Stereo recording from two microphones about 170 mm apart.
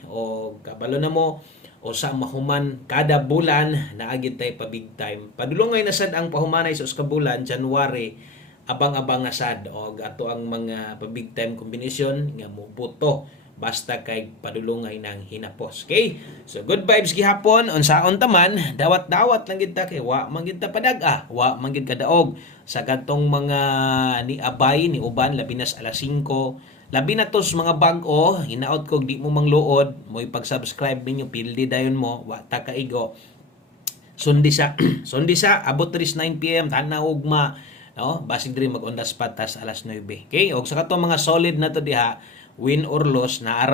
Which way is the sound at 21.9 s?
50° left (ahead or behind).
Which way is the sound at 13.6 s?
50° left (ahead or behind).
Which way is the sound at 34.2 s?
45° left (ahead or behind).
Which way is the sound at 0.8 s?
55° left (ahead or behind).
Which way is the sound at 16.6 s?
45° left (ahead or behind).